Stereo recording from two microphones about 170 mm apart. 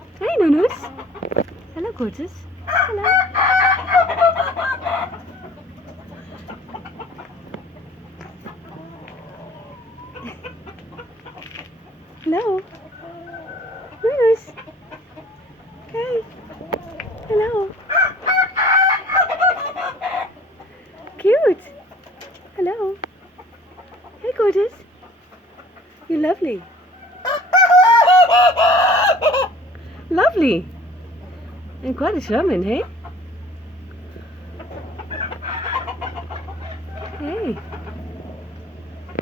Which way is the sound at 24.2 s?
5° left (ahead or behind).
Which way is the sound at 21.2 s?
10° left (ahead or behind).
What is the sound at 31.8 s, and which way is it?
Speech, centre (ahead or behind).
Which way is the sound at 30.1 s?
Centre (ahead or behind).